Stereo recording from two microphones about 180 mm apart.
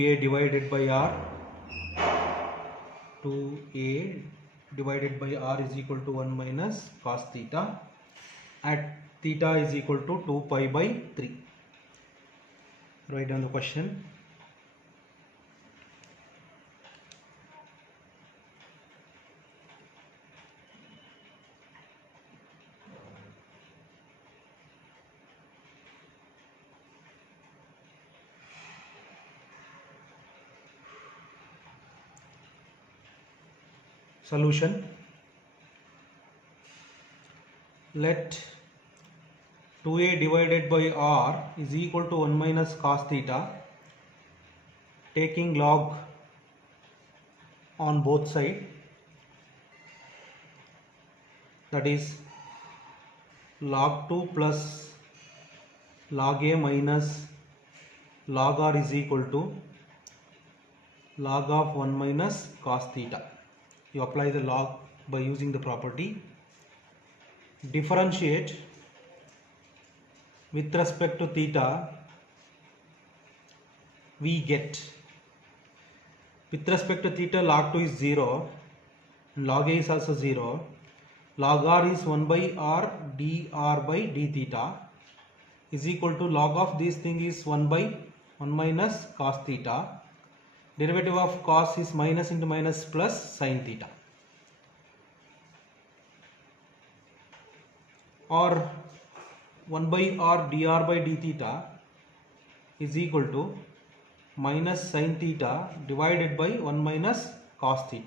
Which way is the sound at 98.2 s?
30° left (ahead or behind).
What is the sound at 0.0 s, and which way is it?
A man's voice, 30° left (ahead or behind).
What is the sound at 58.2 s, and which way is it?
A man's voice, 30° left (ahead or behind).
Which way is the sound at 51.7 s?
25° left (ahead or behind).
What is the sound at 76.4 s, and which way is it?
A man's voice, 30° left (ahead or behind).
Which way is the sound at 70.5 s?
35° left (ahead or behind).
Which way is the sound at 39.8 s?
25° left (ahead or behind).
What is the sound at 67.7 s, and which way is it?
A man's voice, 30° left (ahead or behind).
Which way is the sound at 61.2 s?
25° left (ahead or behind).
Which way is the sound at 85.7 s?
30° left (ahead or behind).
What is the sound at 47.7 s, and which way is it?
A man's voice, 30° left (ahead or behind).